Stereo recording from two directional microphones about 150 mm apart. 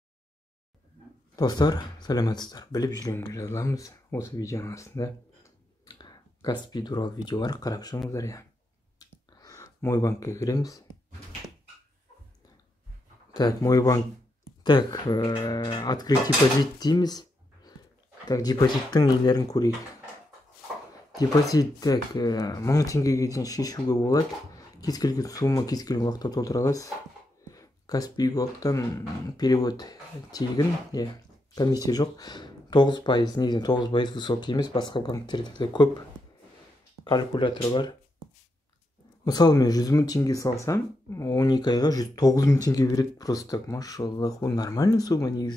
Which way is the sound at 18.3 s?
25° left (ahead or behind).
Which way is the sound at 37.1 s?
30° left (ahead or behind).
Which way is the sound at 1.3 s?
25° left (ahead or behind).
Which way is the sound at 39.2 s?
25° left (ahead or behind).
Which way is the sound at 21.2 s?
25° left (ahead or behind).